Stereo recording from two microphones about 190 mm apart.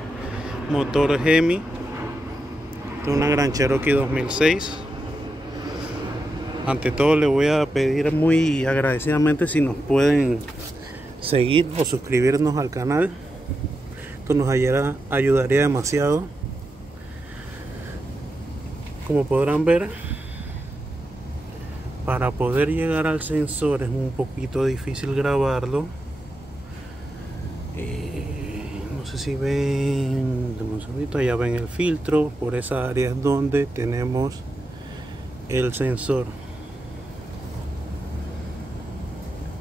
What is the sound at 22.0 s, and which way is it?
Speech, 10° right (ahead or behind).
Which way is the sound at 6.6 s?
5° right (ahead or behind).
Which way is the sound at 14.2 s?
15° right (ahead or behind).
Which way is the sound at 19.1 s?
10° right (ahead or behind).